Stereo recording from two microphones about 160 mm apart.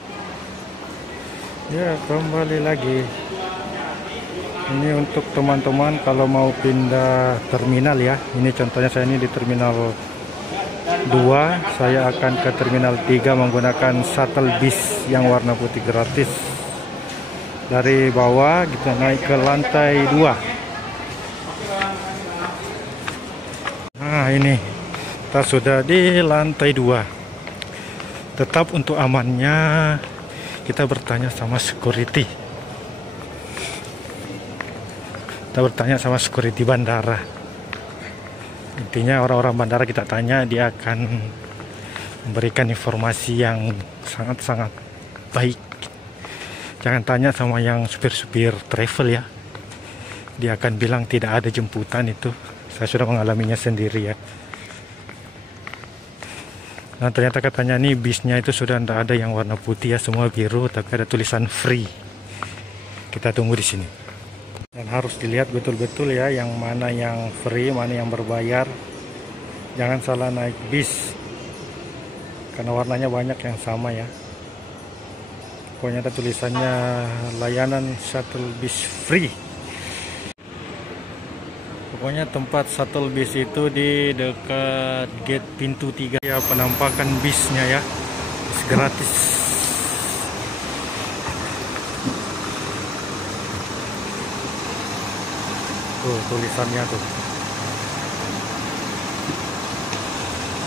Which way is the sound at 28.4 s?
Centre (ahead or behind).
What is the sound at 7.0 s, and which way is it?
Speech, 30° left (ahead or behind).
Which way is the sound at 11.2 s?
10° left (ahead or behind).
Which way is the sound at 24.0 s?
5° right (ahead or behind).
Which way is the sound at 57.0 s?
5° left (ahead or behind).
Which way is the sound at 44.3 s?
10° left (ahead or behind).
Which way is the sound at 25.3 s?
Centre (ahead or behind).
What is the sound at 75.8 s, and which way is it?
Speech, 5° right (ahead or behind).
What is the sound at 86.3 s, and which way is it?
Speech, centre (ahead or behind).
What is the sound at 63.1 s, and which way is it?
Speech, centre (ahead or behind).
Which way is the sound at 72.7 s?
Centre (ahead or behind).